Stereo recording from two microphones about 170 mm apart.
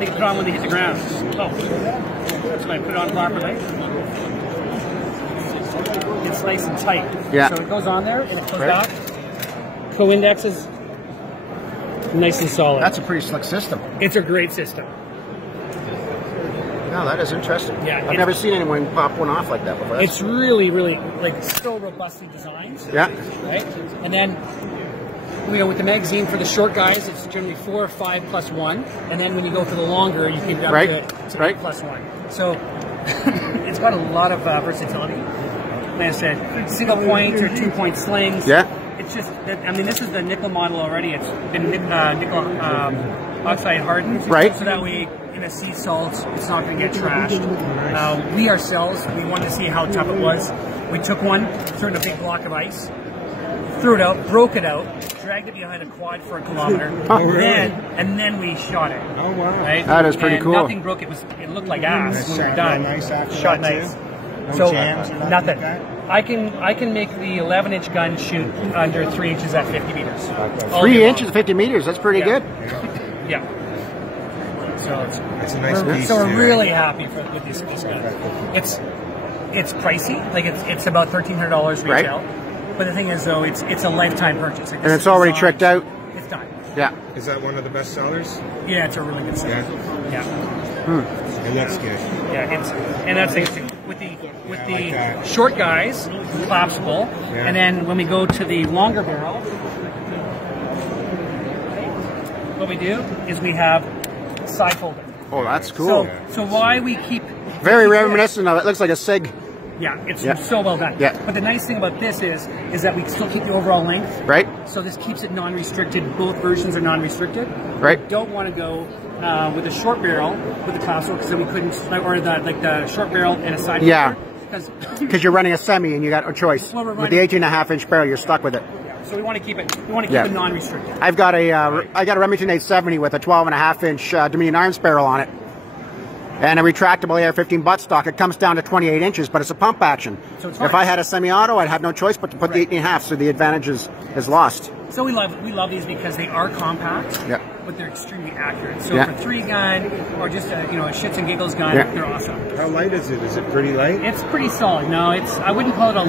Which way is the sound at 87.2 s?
80° left.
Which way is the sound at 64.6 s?
15° right (ahead or behind).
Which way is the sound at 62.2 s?
60° left (ahead or behind).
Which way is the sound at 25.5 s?
25° left (ahead or behind).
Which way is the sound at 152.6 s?
75° left (ahead or behind).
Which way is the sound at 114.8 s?
20° left (ahead or behind).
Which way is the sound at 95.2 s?
5° right (ahead or behind).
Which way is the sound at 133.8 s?
Centre (ahead or behind).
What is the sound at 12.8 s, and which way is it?
Speech, 5° right (ahead or behind).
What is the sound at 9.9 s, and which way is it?
A man's voice, 45° left (ahead or behind).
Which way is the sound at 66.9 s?
Centre (ahead or behind).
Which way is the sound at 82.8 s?
15° left (ahead or behind).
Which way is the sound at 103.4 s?
15° left (ahead or behind).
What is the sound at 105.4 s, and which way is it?
Speech, centre (ahead or behind).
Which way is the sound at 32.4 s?
25° left (ahead or behind).